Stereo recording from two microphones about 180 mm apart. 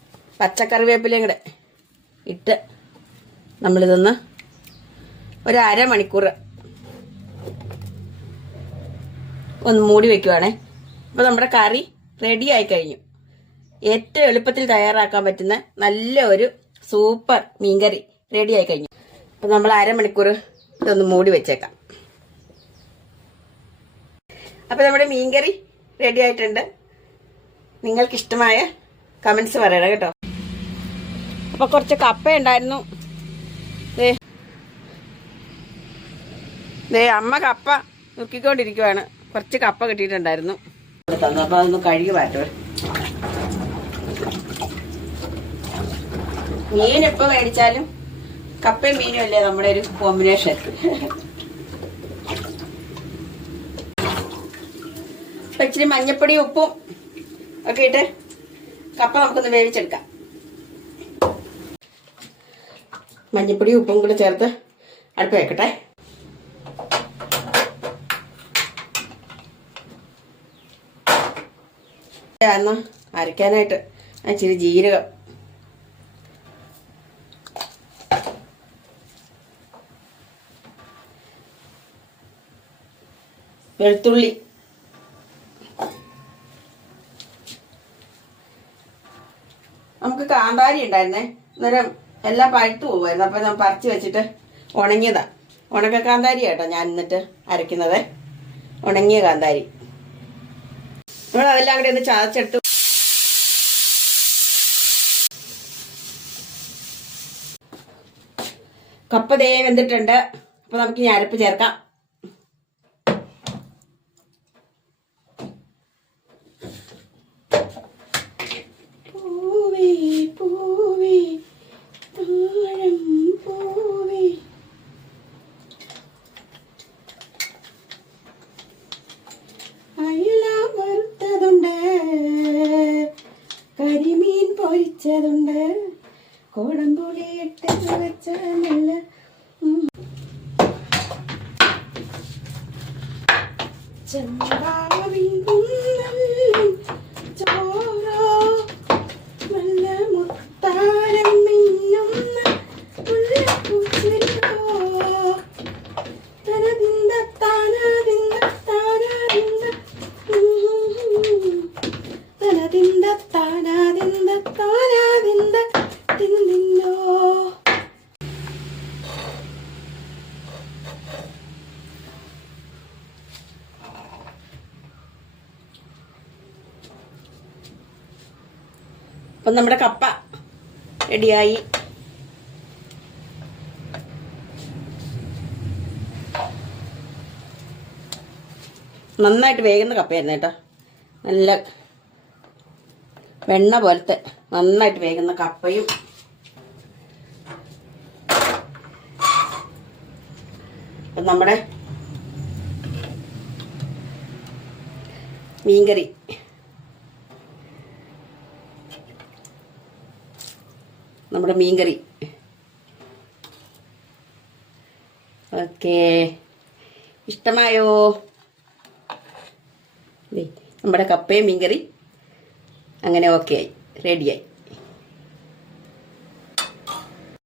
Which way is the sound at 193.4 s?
25° right (ahead or behind).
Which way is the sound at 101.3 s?
40° right (ahead or behind).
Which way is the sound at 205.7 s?
40° right (ahead or behind).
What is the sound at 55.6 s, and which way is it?
Speech, 25° right (ahead or behind).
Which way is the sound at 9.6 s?
25° right (ahead or behind).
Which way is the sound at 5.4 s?
30° right (ahead or behind).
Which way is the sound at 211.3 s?
35° right (ahead or behind).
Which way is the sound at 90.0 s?
30° right (ahead or behind).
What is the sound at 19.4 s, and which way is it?
Speech, 10° right (ahead or behind).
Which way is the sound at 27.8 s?
15° right (ahead or behind).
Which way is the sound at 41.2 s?
30° right (ahead or behind).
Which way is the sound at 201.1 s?
45° right (ahead or behind).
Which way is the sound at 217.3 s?
35° right (ahead or behind).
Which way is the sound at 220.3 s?
35° right (ahead or behind).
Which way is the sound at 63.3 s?
30° right (ahead or behind).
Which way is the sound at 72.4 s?
30° right (ahead or behind).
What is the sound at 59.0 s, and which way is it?
Speech, 30° right (ahead or behind).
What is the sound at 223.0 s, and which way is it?
Speech, 40° right (ahead or behind).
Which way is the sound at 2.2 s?
25° right (ahead or behind).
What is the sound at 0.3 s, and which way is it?
Speech, 25° right (ahead or behind).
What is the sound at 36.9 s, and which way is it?
Speech, centre (ahead or behind).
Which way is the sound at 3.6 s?
25° right (ahead or behind).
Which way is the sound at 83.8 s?
30° right (ahead or behind).